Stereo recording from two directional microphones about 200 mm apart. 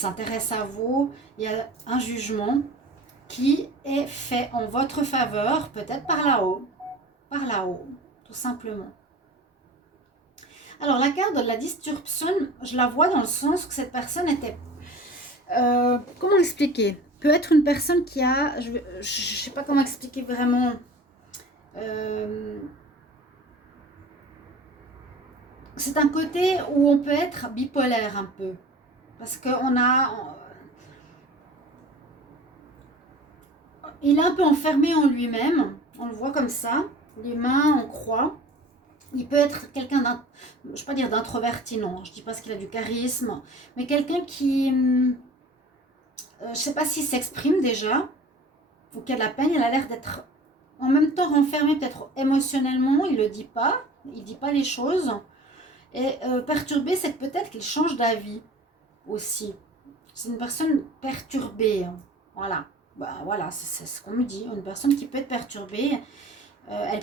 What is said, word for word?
s'intéresse à vous, il y a un jugement qui est fait en votre faveur, peut-être par là-haut, par là-haut, tout simplement. Alors la carte de la disruption, je la vois dans le sens que cette personne était, euh, comment expliquer, peut être une personne qui a, je ne sais pas comment expliquer vraiment, euh, c'est un côté où on peut être bipolaire un peu, parce qu'on a, il est un peu enfermé en lui-même, on le voit comme ça, l'humain, on croit. Il peut être quelqu'un d'un, je ne vais pas dire d'introverti, non, je ne dis pas qu'il a du charisme, mais quelqu'un qui, euh, je ne sais pas s'il s'exprime déjà, ou qui a de la peine, il a l'air d'être en même temps renfermé peut-être émotionnellement, il ne le dit pas, il ne dit pas les choses, et euh, perturbé, c'est peut-être qu'il change d'avis aussi. C'est une personne perturbée, voilà. Bah, voilà, c'est ce qu'on me dit, une personne qui peut être perturbée, euh, elle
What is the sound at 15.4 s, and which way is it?
A woman's voice, 45° left (ahead or behind).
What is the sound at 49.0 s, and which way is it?
A woman's voice, 40° left (ahead or behind).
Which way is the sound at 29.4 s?
35° left (ahead or behind).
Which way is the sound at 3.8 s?
35° left (ahead or behind).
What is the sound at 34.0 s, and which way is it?
Speech, 35° left (ahead or behind).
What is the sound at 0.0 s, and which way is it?
Speech, 35° left (ahead or behind).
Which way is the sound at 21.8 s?
35° left (ahead or behind).